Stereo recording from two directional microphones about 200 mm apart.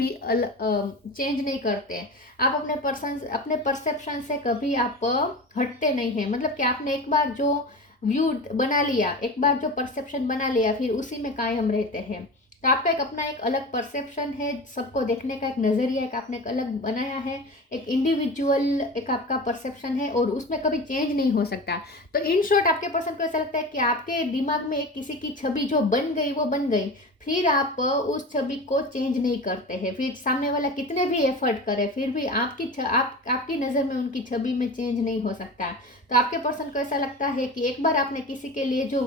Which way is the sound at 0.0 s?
50° left (ahead or behind).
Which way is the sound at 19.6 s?
40° left (ahead or behind).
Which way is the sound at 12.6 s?
40° left (ahead or behind).